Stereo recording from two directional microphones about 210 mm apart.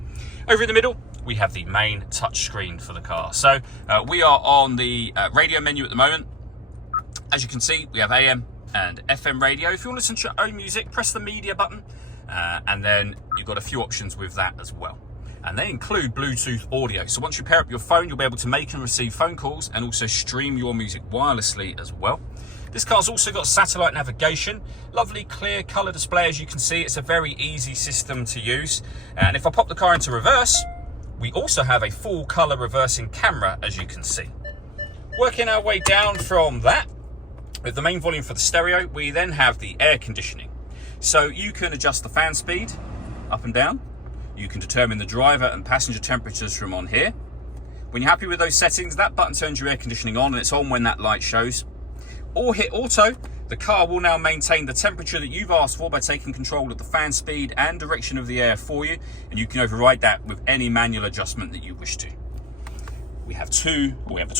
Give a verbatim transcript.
Over in the middle, we have the main touchscreen for the car. So uh, we are on the uh, radio menu at the moment. As you can see, we have A M and F M radio. If you want to listen to your own music, press the media button, uh, and then you've got a few options with that as well. And they include Bluetooth audio. So once you pair up your phone, you'll be able to make and receive phone calls and also stream your music wirelessly as well. This car's also got satellite navigation, lovely clear colour display. As you can see, it's a very easy system to use. And if I pop the car into reverse, we also have a full colour reversing camera, as you can see. Working our way down from that, with the main volume for the stereo, we then have the air conditioning. So you can adjust the fan speed up and down. You can determine the driver and passenger temperatures from on here. When you're happy with those settings, that button turns your air conditioning on and it's on when that light shows. Or hit auto, the car will now maintain the temperature that you've asked for by taking control of the fan speed and direction of the air for you, and you can override that with any manual adjustment that you wish to. We have two, or we have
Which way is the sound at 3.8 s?
15° left (ahead or behind).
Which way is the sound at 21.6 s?
20° left (ahead or behind).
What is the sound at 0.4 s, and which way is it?
A man's voice, centre (ahead or behind).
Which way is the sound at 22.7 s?
5° left (ahead or behind).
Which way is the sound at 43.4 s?
10° left (ahead or behind).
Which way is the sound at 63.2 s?
15° left (ahead or behind).